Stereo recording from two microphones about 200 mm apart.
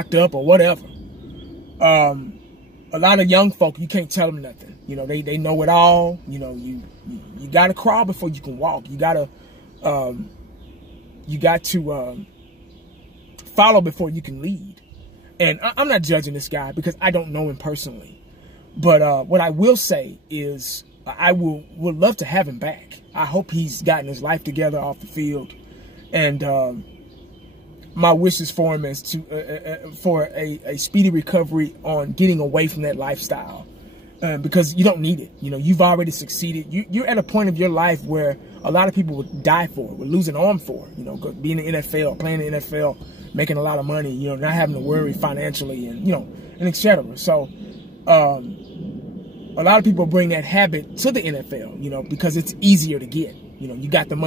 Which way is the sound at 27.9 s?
20° right (ahead or behind).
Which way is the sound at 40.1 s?
15° right (ahead or behind).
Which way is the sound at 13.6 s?
20° right (ahead or behind).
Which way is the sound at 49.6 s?
20° right (ahead or behind).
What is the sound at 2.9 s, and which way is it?
Speech, 15° right (ahead or behind).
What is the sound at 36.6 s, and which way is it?
A man's voice, 20° right (ahead or behind).